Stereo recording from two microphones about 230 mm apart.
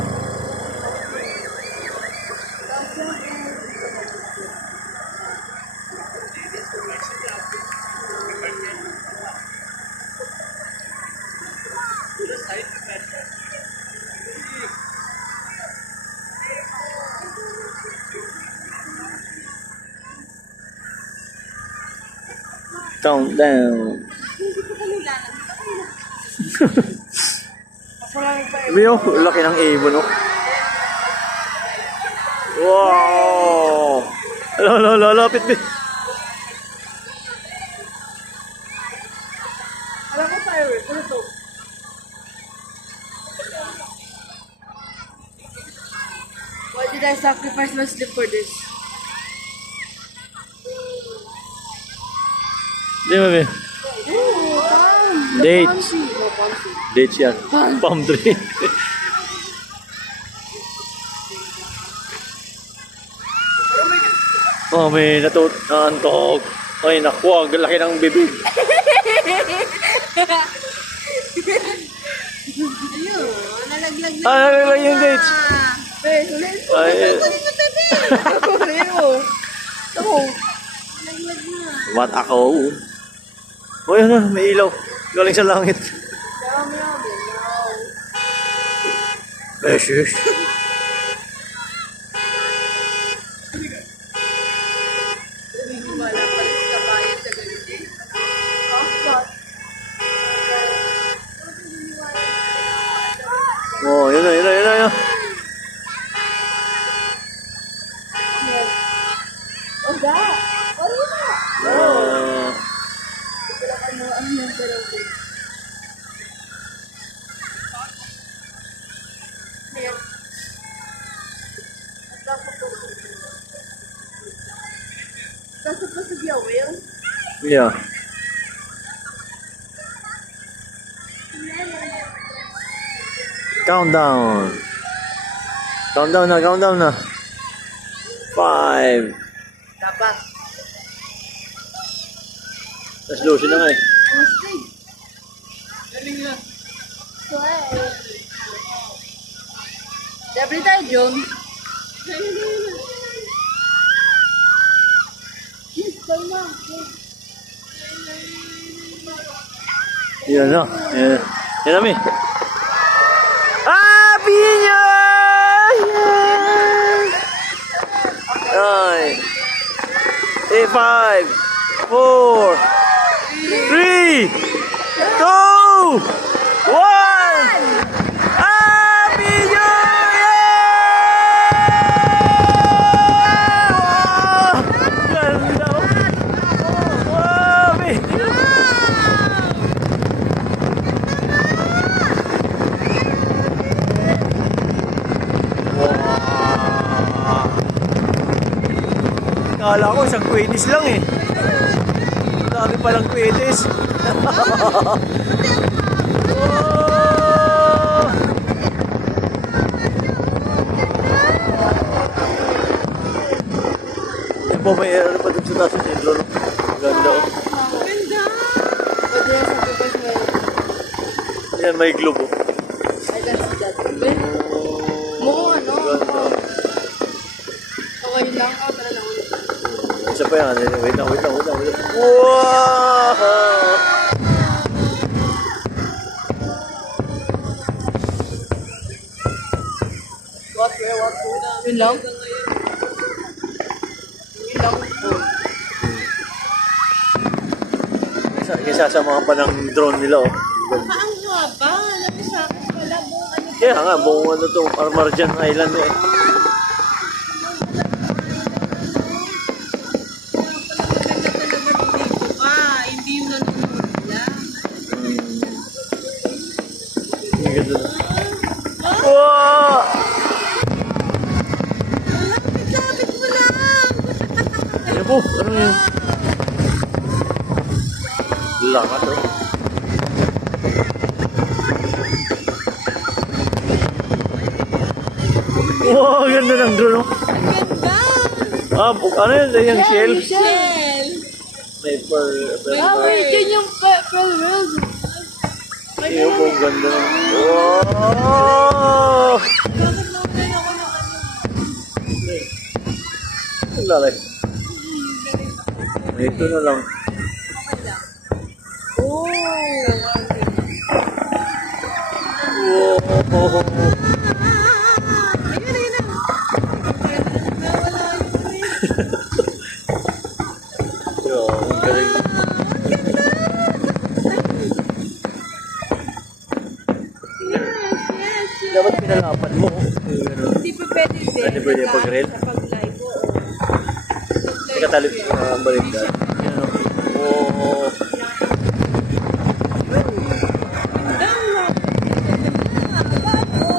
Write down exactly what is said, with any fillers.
Count down. Sabi oh, laki ng ibon oh. Wow! Lolo, lolo, lapit bit. Alam mo tayo eh, ano to? Why did I sacrifice my sleep for this? Di ba, be? Dates. Dates yan. Palm tree. Oh, may natutantog. Ay, naku, ang laki ng bibig. Ayun, nalaglag na. Ah, nalaglag yung dates. Eh, sulit. Ay, Ako. Nalaglag na. What ako? Uy, ano, may ilaw. Galing sa langit. Dami namin, ilaw. Eh, shush. Oh, yun na, yun na, yun na, yun na. Oh, da. Oh, yun na. Oh. Ano yung dalaw ko? Ayan. That's supposed to be a whale? Yeah. Countdown. Countdown na, countdown na. Five. Dapat. That's lotion na nga eh. Ano straight? Galing na. Twelve. Debri tayo, John. Yes, tayo na. Yan na. Yan na. Yan na, mi. Ah, pinya! Yes! Nine. Eight, five. Four. Three. two, one. Happy New Year! Wow! Ganda! Wow! Kala ko isang kwetis lang eh. Dami palang kwetis. Oh! Yan po, may ano pa dun sa taas ng intro, no? Ganda oh. Ganda! Yan, may globe oh. I can see that. Mo, no? Okay lang ako, tara na ulit. Isa pa yan. Wait lang, wait lang, wait lang. Wait lang. Wow! What? Where? What? Yun lang? Yun lang? Isa sa mga panang drone nila, oh. Ang haba. Alam sa akin pala buong ano. Kaya nga, buong ano itong Armarjan Island, eh. Wow! Lapit-lapit mo lang! Ano po? Ano yun? Langat oh. Wow! Ganda ng drone oh. Ganda! Ah, ano yun? Yung shell? Shell! May pearl. Ah, wait! Yun yung pearl world. Iyo po, ganda ng... Wow! Ang lalay. Ito na lang. Oh! Wow! Ayun, ayun na. Yo, ang galing. Dapat pinalapan mo. Hindi pa pwede din. Pwede pwede pag-rail? Sa pag-live mo. Teka talip ang balik ka. Oo.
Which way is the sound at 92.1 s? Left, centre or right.
Left.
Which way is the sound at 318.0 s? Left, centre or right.
Right.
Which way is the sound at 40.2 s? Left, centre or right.
Right.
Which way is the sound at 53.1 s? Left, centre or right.
Centre.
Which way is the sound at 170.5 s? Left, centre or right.
Centre.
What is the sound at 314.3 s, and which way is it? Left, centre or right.
Music, right.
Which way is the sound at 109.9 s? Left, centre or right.
Right.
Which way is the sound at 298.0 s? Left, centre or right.
Centre.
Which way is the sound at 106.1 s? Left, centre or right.
Left.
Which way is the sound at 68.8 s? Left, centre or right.
Centre.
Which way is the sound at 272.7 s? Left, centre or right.
Right.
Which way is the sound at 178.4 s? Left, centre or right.
Centre.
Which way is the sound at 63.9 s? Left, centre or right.
Right.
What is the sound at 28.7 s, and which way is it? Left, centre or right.
Speech, centre.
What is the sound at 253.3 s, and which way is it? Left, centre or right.
Music, centre.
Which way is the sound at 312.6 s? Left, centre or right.
Centre.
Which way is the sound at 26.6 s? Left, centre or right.
Centre.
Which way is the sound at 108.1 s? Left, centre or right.
Left.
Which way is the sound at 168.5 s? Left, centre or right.
Centre.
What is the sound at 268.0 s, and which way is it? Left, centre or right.
Music, right.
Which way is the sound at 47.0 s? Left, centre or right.
Right.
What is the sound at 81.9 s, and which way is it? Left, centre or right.
Speech, centre.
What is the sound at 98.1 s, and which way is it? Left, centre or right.
Vehicle, left.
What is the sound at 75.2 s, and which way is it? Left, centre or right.
Music, right.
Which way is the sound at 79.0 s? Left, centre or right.
Right.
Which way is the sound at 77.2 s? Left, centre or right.
Right.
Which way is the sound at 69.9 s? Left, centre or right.
Centre.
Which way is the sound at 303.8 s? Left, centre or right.
Centre.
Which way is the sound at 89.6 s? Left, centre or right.
Centre.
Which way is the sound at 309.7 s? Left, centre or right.
Centre.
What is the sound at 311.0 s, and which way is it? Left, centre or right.
Dog, right.